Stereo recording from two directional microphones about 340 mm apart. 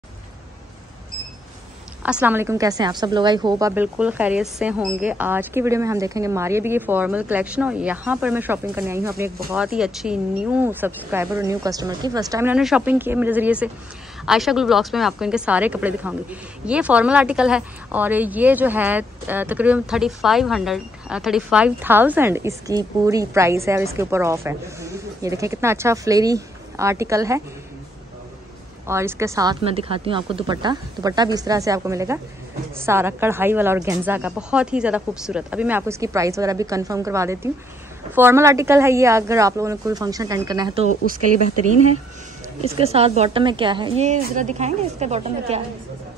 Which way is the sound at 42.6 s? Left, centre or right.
Centre.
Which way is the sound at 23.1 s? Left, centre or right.
Centre.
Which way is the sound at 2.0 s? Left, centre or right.
Centre.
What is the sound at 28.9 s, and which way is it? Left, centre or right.
A woman's voice, centre.